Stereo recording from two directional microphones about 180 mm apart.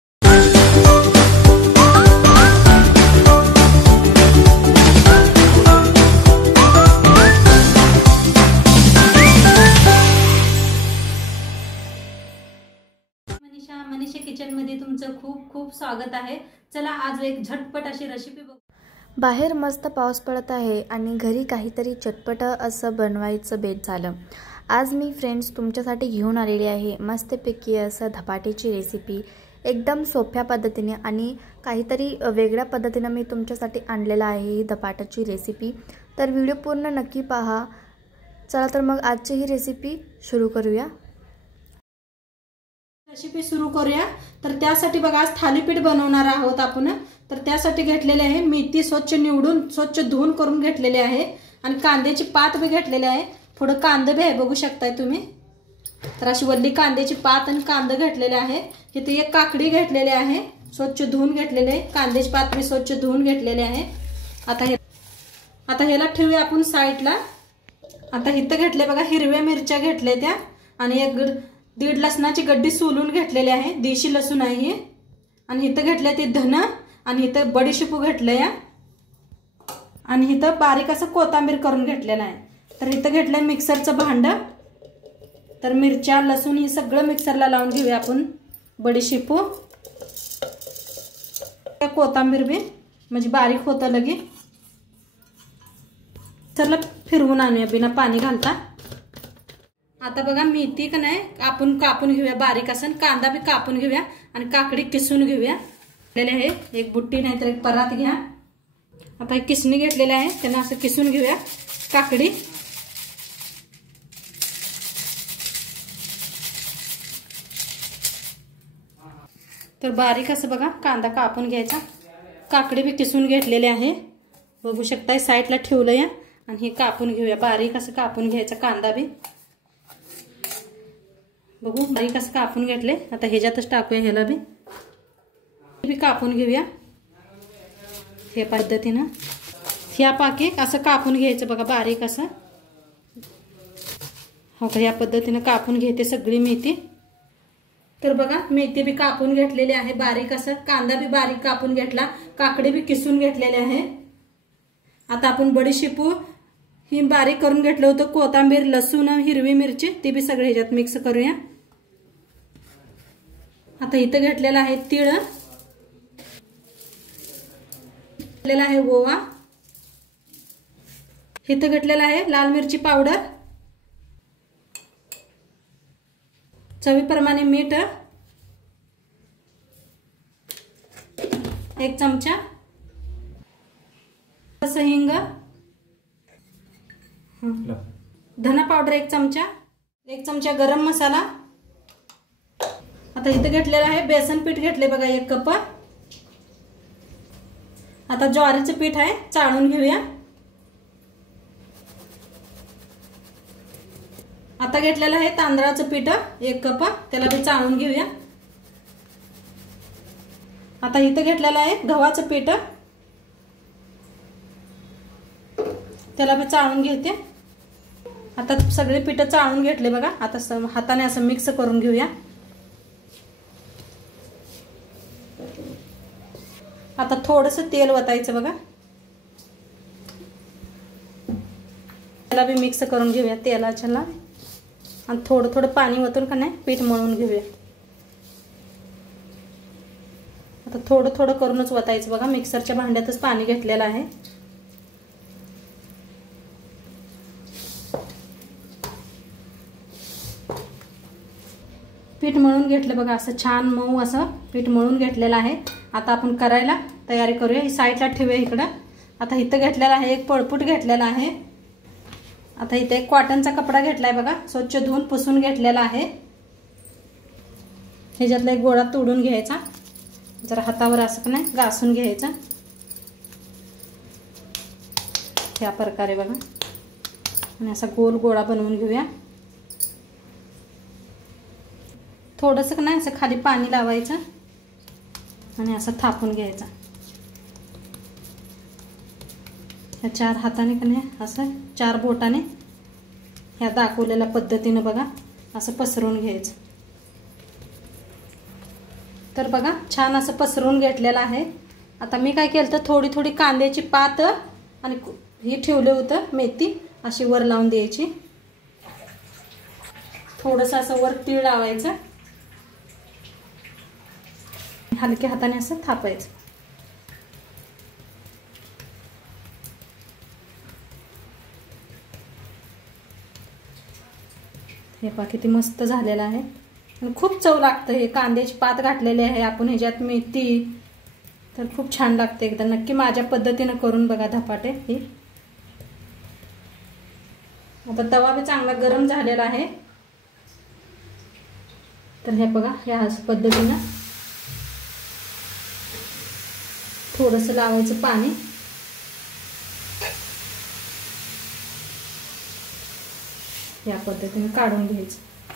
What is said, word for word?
Manisha kitchen मध्ये तुमचं खूप खूप स्वागत आहे। चला आज एक झटपट अशी रेसिपी बघू। बाहेर मस्त पाऊस पडत आहे आणि घरी काहीतरी चटपट असं बनवायचं बेत झालं। आज मी फ्रेंड्स तुमच्यासाठी घेऊन आलेली आहे मस्तपैकी असं धपाट्याची रेसिपी। एकदम सोप्या पद्धतीने आणि काहीतरी वेगळ्या पद्धतीने मी तुमच्यासाठी आणलेला आहे ही धपाट्याची रेसिपी। तर व्हिडिओ पूर्ण नक्की पहा। चला तर मग आजची ही रेसिपी सुरू करूया। रेसिपी सुरू करूया। तर त्यासाठी बघा आज थालीपीठ बनवणार आहोत आपण। तर त्यासाठी घेतलेले आहे मेथी स्वच्छ निवडून स्वच्छ धुवून करून घेतलेले आहे आणि कांद्याची पात भी घेतलेले आहे। थोडं कांदा भी आहे बघू शकताय तुम्ही। तर अशी वल्ली कांद्याची पात आणि कांदा घेतलेले आहे। इथे एक काकडी घेतलेली आहे स्वच्छ धुवून घेतलेले आहे। कांद्याची पात भी स्वच्छ धुवून घेतलेले आहे। आता हे आता ह्याला ठेवूया आपण साइडला। आता इथे घेतले बघा हिरव्या मिरच्या घेतल्या त्या आणि एक दीड लसणाची गड्डी सोलून घेतलेली आहे। देशी लसूण आहे आणि इथे घेतले ते धन आणि इथे बडीशेपू घेतले या आणि इथे बारीक असं कोथिंबीर करून घेतलेला आहे। तर इथे घेतले मिक्सरचं भांड। तर मिरच्या लसूण हे सगळं मिक्सरला लावून घेऊया आपण। बडीशेपू कोथिंबीर भी म्हणजे बारीक होतं लगे। चला फिरवून आणूया बिना पाणी घालता। आता बघा मेथी का नाही आपण कापून घेऊया बारीक असं। कांदा भी कापून घेऊया आणि काकडी किसून घेऊया। आहे एक बुट्टी नाही तर एक परात घ्या। आता एक किसणी घेतलेली आहे त्यांना असं किसून घेऊया काकडी। तर बारीक असं बघा कांदा कापून घ्यायचा। काकडी भी किसून घेतलेली आहे बघू शकताय साईडला ठेवलं या आणि हे कापून घेऊया बारीक असं कापून घ्यायचा कांदा भी बघू बारीक असं कापून घेतले। आता ह्याच्यातच टाकूया ह्याला भी भी कापून घेऊया हे पद्धतीने। ह्या पाके असं कापून घ्यायचं बघा बारीक असं। हो का या पद्धतीने कापून घेते सगळी मेथी। तर बघा मेथी भी कापून घेतलेली आहे बारीक असं। कांदा भी बारीक कापून घेतला। काकडी भी किसून घेतलेली आहे। आता आपण बडीशेपू ही बारीक करून घेतलं होतं। कोथिंबीर लसूण हिरवी मिरची ते भी सगळे ह्याच्यात मिक्स करूया। आता इथं घेतलेला आहे तीळ घेतलेला आहे ओवा। इथं घेतलेला आहे लाल मिरची पावडर चवीप्रमाणे मीठ एक चमचा हिंग धना पावडर एक चमचा, एक चमचा गरम मसाला। आता इथे घेतलेलं आहे बेसन पीठ घेतले बघा एक कप। आता ज्वारीचं पीठ आहे चाळून घेऊया। आता घेतलेलं आहे तांदळाचं पीठ एक कप, त्याला बी चाळून घेऊया। आता इथे घेतलेलं आहे गव्हाचं पीठ, त्याला बी चाळून घेते। आता सगळे पीठ चाळून घेतले बघा। आता हाताने असं मिक्स करून घेऊया। आता थोडंसं तेल वतायचं बघा, त्याला बी मिक्स करून घेऊया तेलाच्याला। आणि थोडं थोडं पाणी ओतून का नाही पीठ मळून घेऊया। आता थोडं थोडं करूनच वतायचं बघा, मिक्सरच्या भांड्यातच पाणी घेतलेलं आहे। पीठ मळून घेतलं बघा, असं छान मऊ असं पीठ मळून घेतलेलं आहे। आता आपण करायला तयारी करूया। ही साईडला ठेवूया इकडं। आता इथं घेतलेला आहे एक पळपूट घेतलेला आहे। आता इथे एक कॉटनचा कपडा घेतलाय बघा, स्वच्छ धुवून पुसून घेतलेला आहे। ह्याच्यातला एक गोळा तोडून घ्यायचा, जरा हातावर असं नाही घासून घ्यायचा ह्या प्रकारे बघा। आणि असा गोल गोळा बनवून घेऊया। थोडंसं नाही असं खाली पाणी लावायचं आणि असं थापून घ्यायचं। ह्या चार हाताने का नाही असं चार बोटाने ह्या दाखवलेल्या पद्धतीने बघा असं पसरवून घ्यायचं। तर बघा छान असं पसरवून घेतलेलं आहे। आता मी काय केलं तर थोडी थोडी कांद्याची पात आणि ही ठेवले होतं मेथी अशी वर लावून द्यायची। थोडंसं असं वर तीळ लावायचं, हलक्या हाताने असं थापायचं। हे पहा किती मस्त झालेलं आहे आणि खूप चव लागतं। हे कांद्याची पात घातलेली आहे आपण ह्याच्यात मेथी, तर खूप छान लागते। एकदा नक्की माझ्या पद्धतीने करून बघा धपाटे हे। आता तवा बी चांगला गरम झालेला आहे। तर हे बघा ह्या पद्धतीने थोडंसं लावायचं पाणी। या पद्धतीने काढून घ्यायचं।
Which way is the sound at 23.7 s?
25° right (ahead or behind).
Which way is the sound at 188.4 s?
55° right (ahead or behind).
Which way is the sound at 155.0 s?
65° right (ahead or behind).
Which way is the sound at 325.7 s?
25° right (ahead or behind).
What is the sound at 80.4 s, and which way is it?
A woman's voice, 20° right (ahead or behind).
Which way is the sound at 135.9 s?
60° left (ahead or behind).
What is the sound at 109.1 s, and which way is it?
A woman's voice, 45° right (ahead or behind).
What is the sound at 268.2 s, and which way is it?
A woman's voice, 20° right (ahead or behind).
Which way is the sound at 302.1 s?
5° right (ahead or behind).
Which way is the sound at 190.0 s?
35° right (ahead or behind).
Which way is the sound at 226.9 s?
20° right (ahead or behind).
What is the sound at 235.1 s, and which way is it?
Speech, 10° right (ahead or behind).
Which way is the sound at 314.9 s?
20° right (ahead or behind).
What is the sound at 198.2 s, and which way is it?
A woman's voice, 30° right (ahead or behind).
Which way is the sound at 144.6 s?
45° left (ahead or behind).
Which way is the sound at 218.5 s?
20° right (ahead or behind).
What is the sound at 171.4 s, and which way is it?
A woman's voice, 60° right (ahead or behind).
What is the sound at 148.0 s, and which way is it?
A woman's voice, 40° right (ahead or behind).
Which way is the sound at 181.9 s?
55° right (ahead or behind).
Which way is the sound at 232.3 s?
10° right (ahead or behind).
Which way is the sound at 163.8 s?
65° right (ahead or behind).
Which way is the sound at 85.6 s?
35° right (ahead or behind).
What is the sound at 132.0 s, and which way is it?
Speech, 50° right (ahead or behind).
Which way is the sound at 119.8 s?
50° right (ahead or behind).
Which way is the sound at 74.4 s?
15° right (ahead or behind).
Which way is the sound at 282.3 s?
5° right (ahead or behind).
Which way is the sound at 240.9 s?
15° right (ahead or behind).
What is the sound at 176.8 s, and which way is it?
A woman's voice, 65° right (ahead or behind).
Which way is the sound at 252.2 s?
20° right (ahead or behind).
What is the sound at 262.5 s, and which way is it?
A woman's voice, 15° right (ahead or behind).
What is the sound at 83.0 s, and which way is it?
A woman's voice, 20° right (ahead or behind).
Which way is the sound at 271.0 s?
20° right (ahead or behind).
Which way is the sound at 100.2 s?
55° right (ahead or behind).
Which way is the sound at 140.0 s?
40° left (ahead or behind).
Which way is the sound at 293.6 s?
20° right (ahead or behind).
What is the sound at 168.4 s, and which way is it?
A woman's voice, 65° right (ahead or behind).